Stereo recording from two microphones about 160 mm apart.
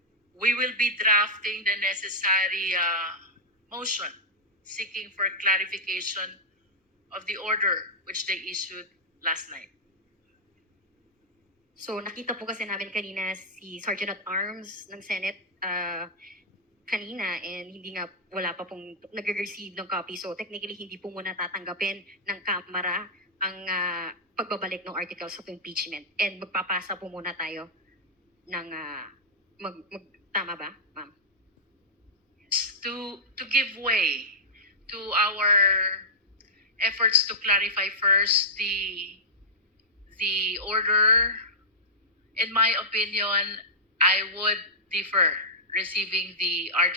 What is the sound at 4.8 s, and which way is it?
A woman's voice, 60° right (ahead or behind).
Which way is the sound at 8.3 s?
55° right (ahead or behind).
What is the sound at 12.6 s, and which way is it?
A woman's voice, 50° right (ahead or behind).